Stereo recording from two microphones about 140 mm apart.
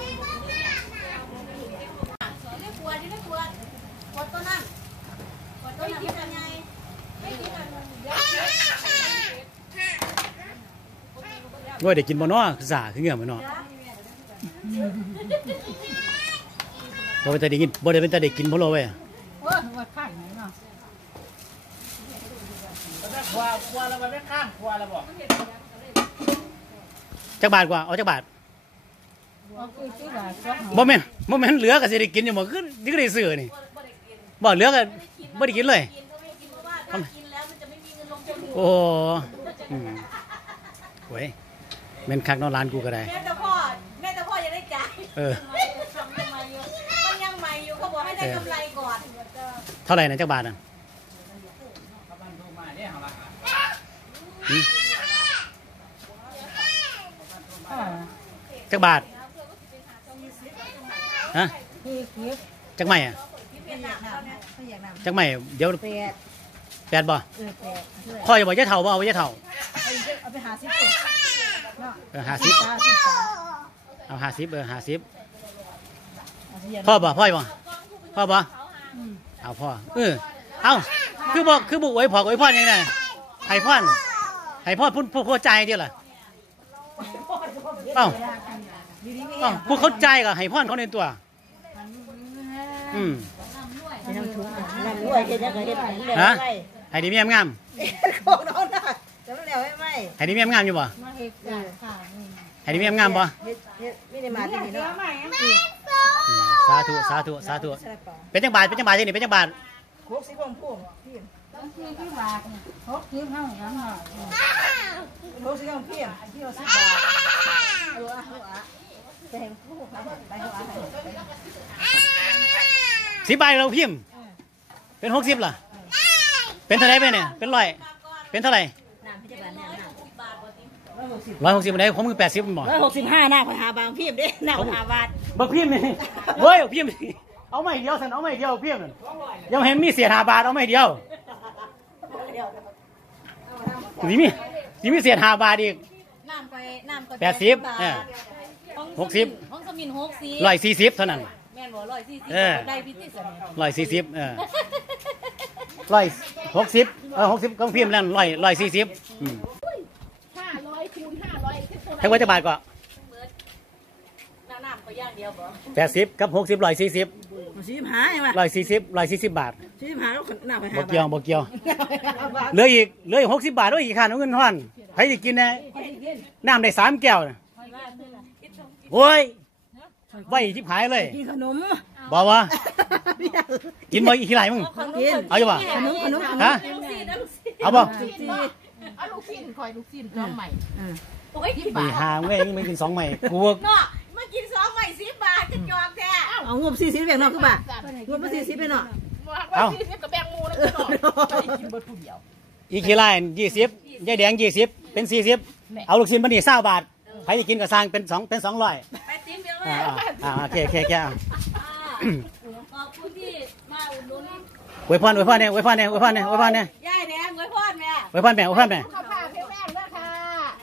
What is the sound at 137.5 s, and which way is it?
Speech, 20° right (ahead or behind).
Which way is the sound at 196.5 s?
35° right (ahead or behind).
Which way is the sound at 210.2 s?
20° left (ahead or behind).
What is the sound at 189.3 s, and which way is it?
Speech, centre (ahead or behind).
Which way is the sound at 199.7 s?
Centre (ahead or behind).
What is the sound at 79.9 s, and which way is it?
Speech, 5° right (ahead or behind).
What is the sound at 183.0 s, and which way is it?
Speech, 85° right.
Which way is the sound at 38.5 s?
Centre (ahead or behind).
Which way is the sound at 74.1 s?
Centre (ahead or behind).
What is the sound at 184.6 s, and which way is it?
A woman's voice, 45° right (ahead or behind).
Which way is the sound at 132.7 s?
90° right.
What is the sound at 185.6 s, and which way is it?
A woman's voice, 45° right (ahead or behind).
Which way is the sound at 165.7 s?
10° left (ahead or behind).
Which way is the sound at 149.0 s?
5° right (ahead or behind).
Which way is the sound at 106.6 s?
Centre (ahead or behind).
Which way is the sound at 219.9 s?
25° left (ahead or behind).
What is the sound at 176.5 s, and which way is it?
A woman's voice, 15° left (ahead or behind).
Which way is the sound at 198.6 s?
40° right (ahead or behind).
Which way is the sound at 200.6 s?
35° right (ahead or behind).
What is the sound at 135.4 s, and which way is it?
Speech, 20° right (ahead or behind).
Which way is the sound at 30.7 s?
Centre (ahead or behind).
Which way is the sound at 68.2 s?
Centre (ahead or behind).